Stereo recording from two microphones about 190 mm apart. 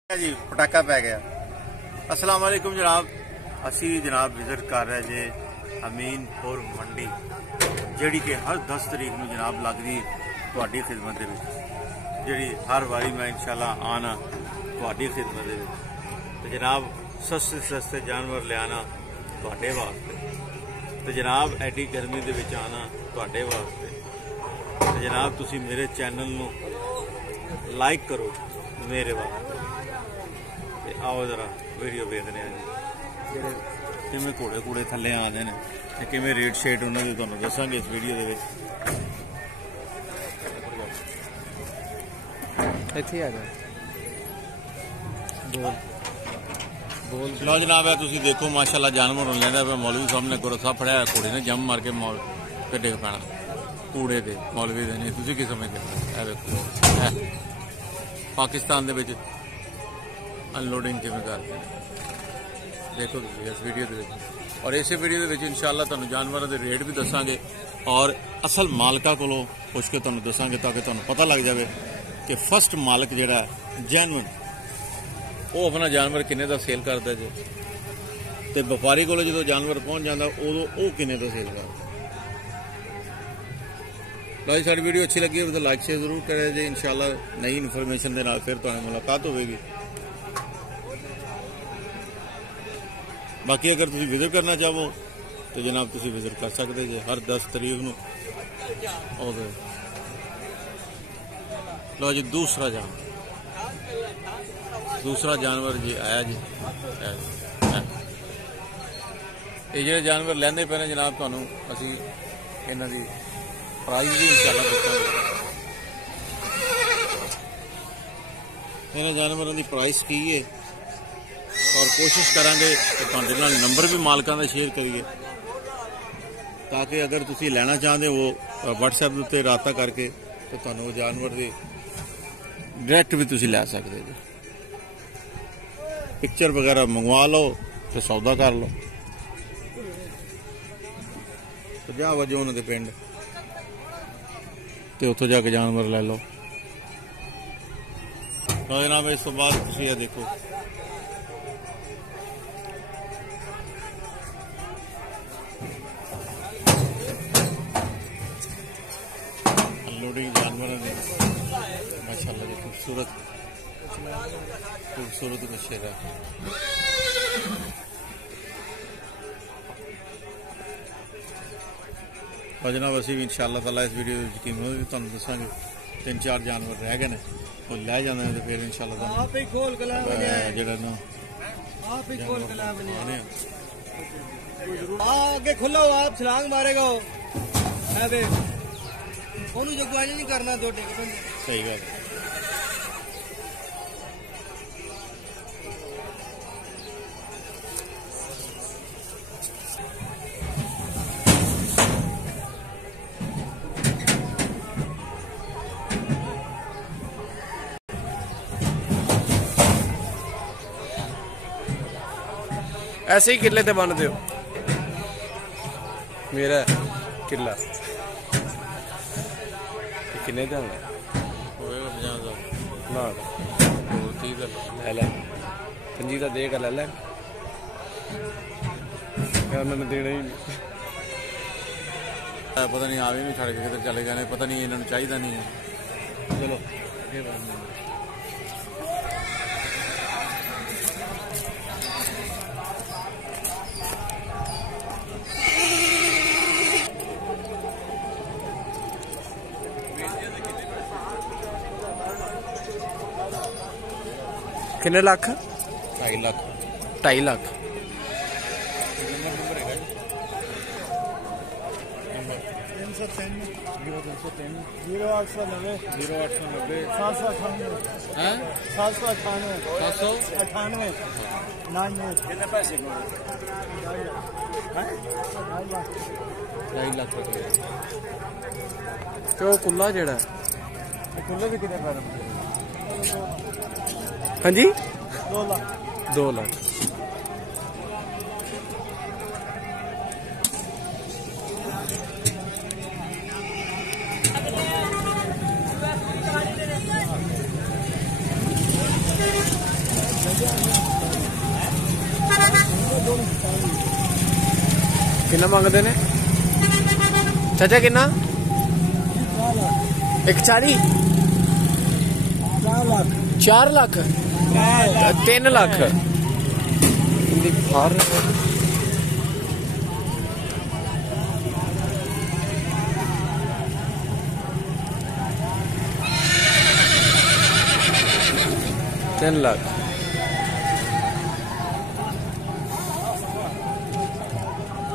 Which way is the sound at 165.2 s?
55° right (ahead or behind).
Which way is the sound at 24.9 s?
5° left (ahead or behind).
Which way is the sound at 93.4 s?
40° right (ahead or behind).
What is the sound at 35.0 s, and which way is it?
A man's voice, 55° left (ahead or behind).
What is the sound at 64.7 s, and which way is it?
A man's voice, 20° right (ahead or behind).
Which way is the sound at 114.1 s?
30° right (ahead or behind).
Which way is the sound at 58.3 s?
25° right (ahead or behind).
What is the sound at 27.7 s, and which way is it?
Speech, 5° left (ahead or behind).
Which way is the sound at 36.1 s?
75° left (ahead or behind).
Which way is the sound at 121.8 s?
35° right (ahead or behind).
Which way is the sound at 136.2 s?
45° right (ahead or behind).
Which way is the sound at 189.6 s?
55° right (ahead or behind).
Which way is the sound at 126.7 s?
55° right (ahead or behind).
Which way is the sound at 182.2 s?
55° right (ahead or behind).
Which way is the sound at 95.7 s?
40° right (ahead or behind).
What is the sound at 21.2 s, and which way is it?
A man's voice, centre (ahead or behind).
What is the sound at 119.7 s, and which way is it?
Speech, 40° right (ahead or behind).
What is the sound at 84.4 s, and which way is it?
Speech, 65° right (ahead or behind).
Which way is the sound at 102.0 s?
30° right (ahead or behind).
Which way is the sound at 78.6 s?
35° right (ahead or behind).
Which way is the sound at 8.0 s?
5° left (ahead or behind).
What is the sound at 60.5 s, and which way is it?
Speech, 25° right (ahead or behind).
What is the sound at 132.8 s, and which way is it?
A man's voice, 45° right (ahead or behind).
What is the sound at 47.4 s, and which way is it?
Speech, 40° right (ahead or behind).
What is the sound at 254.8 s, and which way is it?
A man's voice, 10° right (ahead or behind).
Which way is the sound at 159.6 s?
40° right (ahead or behind).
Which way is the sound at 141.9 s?
60° right (ahead or behind).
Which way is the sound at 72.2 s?
45° right (ahead or behind).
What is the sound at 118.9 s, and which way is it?
A man's voice, 40° right (ahead or behind).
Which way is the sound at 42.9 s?
10° right (ahead or behind).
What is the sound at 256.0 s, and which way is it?
Speech, 55° right (ahead or behind).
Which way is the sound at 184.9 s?
55° right (ahead or behind).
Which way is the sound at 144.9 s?
45° right (ahead or behind).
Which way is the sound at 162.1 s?
50° right (ahead or behind).